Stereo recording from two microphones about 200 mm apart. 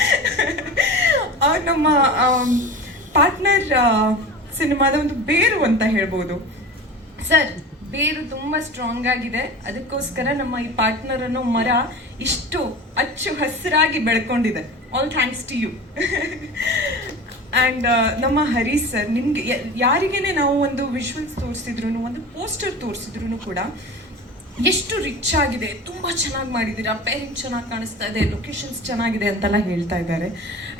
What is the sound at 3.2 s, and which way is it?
A woman's voice, 60° right (ahead or behind).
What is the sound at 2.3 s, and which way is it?
A woman's voice, 40° right (ahead or behind).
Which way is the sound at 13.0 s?
60° right (ahead or behind).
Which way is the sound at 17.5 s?
60° right (ahead or behind).